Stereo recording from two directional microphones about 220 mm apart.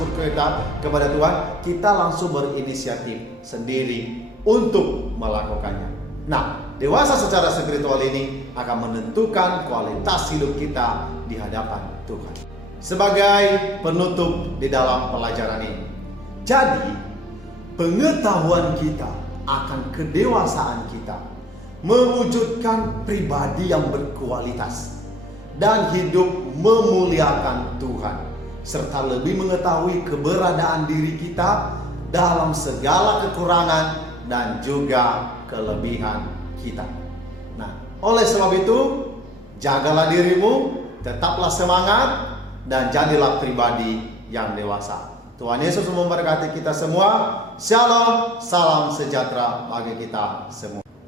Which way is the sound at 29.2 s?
15° right (ahead or behind).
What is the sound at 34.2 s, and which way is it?
Music, 15° right (ahead or behind).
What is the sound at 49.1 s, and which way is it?
Music, 15° right (ahead or behind).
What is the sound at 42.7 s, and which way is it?
Music, 15° right (ahead or behind).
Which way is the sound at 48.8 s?
Centre (ahead or behind).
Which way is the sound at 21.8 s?
15° right (ahead or behind).